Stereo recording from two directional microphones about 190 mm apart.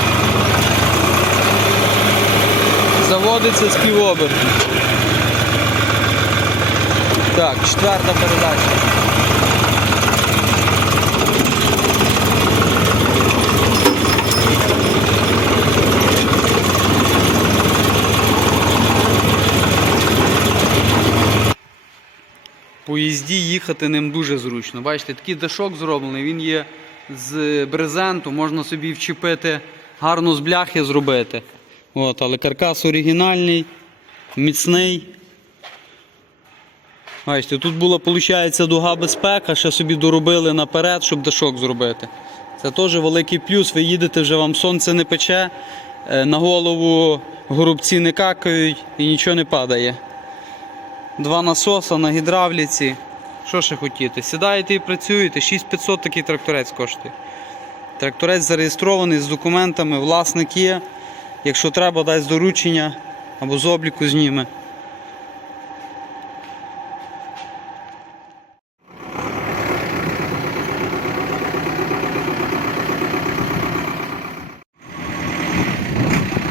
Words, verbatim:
Заводиться з півоберту. Так, четверта передача. По їзді їхати ним дуже зручно. Бачите, такий дашок зроблений, він є з брезенту, можна собі вчепити, гарно з бляхи зробити. От, але каркас оригінальний, міцний. Бачите, тут була, виходить, дуга безпека, ще собі доробили наперед, щоб дашок зробити. Це теж великий плюс, ви їдете, вже вам сонце не пече, на голову горобці не какають і нічого не падає. Два насоса на гідравліці. Що ще хотіти? Сідаєте і працюєте. шість тисяч п'ятсот такий тракторець коштує. Тракторець зареєстрований з документами, власник є. Якщо треба, дасть доручення або з обліку зніме.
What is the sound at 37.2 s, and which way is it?
A man's voice, 25° left (ahead or behind).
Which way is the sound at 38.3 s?
35° left (ahead or behind).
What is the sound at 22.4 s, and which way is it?
A man's voice, 10° left (ahead or behind).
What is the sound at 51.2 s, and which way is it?
A man's voice, 25° left (ahead or behind).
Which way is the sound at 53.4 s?
10° left (ahead or behind).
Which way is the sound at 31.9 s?
55° left (ahead or behind).